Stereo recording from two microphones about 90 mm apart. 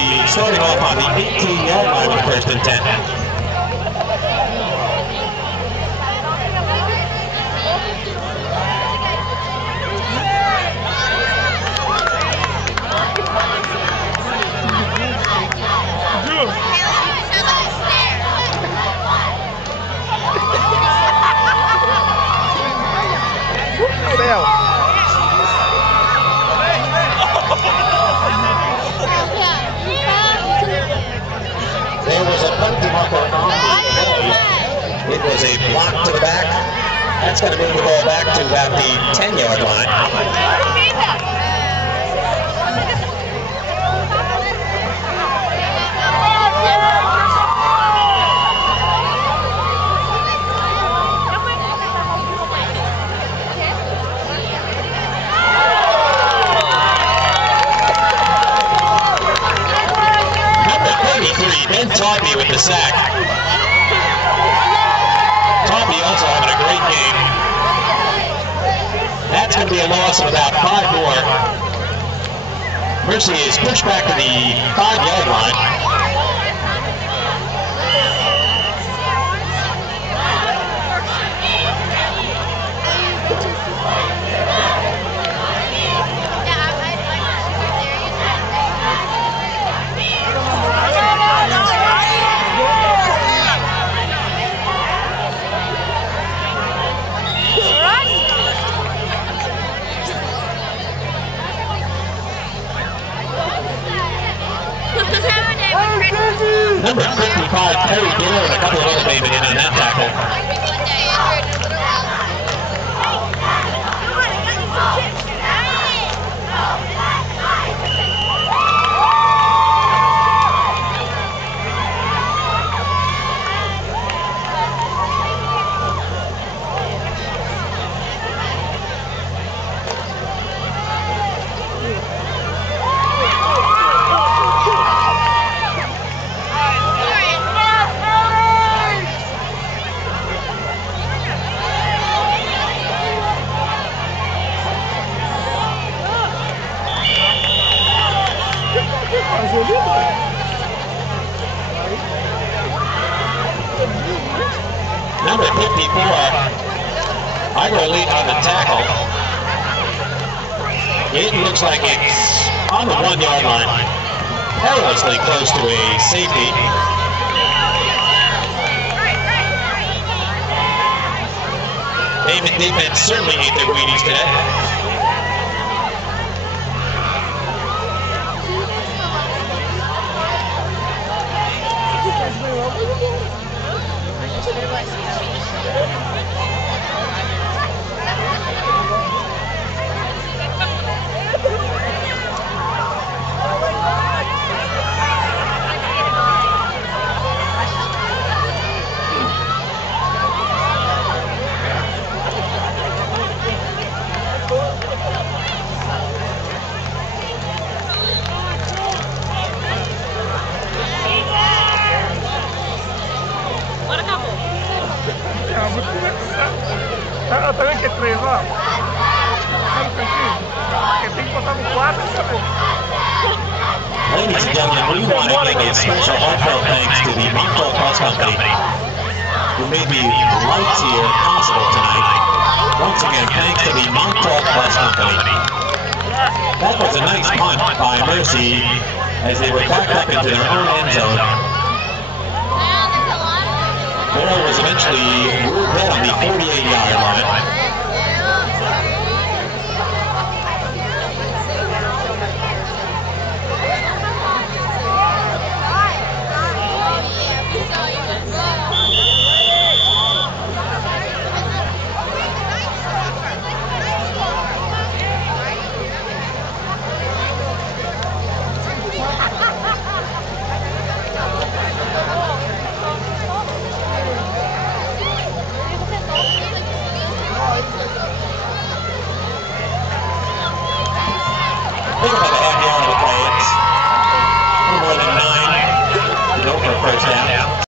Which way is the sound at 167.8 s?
10° right (ahead or behind).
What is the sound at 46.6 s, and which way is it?
Vehicle, 15° right (ahead or behind).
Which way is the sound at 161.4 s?
15° right (ahead or behind).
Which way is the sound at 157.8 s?
10° right (ahead or behind).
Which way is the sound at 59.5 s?
15° right (ahead or behind).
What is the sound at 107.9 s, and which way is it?
Speech, 15° right (ahead or behind).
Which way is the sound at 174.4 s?
25° right (ahead or behind).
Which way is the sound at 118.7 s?
10° left (ahead or behind).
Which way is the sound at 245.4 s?
20° right (ahead or behind).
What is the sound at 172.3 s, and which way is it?
Speech, 5° right (ahead or behind).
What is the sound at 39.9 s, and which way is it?
Speech, 20° right (ahead or behind).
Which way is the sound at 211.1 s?
30° right (ahead or behind).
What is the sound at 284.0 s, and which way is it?
Crowd, 15° right (ahead or behind).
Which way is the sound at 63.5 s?
35° right (ahead or behind).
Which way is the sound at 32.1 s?
60° left (ahead or behind).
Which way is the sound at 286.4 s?
25° right (ahead or behind).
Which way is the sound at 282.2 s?
25° right (ahead or behind).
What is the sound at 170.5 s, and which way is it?
Sheep, 25° right (ahead or behind).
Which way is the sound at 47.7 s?
15° right (ahead or behind).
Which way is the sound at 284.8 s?
30° right (ahead or behind).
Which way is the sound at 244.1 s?
25° right (ahead or behind).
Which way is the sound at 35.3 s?
25° left (ahead or behind).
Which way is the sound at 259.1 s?
90° right.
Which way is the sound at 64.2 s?
25° right (ahead or behind).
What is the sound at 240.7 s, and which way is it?
Music, 25° right (ahead or behind).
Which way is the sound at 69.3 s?
10° right (ahead or behind).